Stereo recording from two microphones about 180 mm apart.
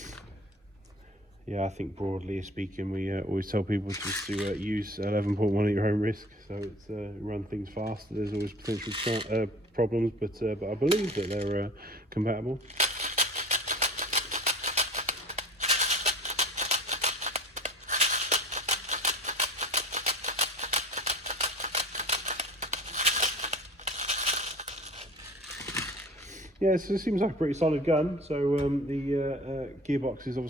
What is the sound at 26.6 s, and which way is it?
Speech, 50° right (ahead or behind).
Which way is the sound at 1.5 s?
40° right (ahead or behind).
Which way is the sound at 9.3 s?
55° right (ahead or behind).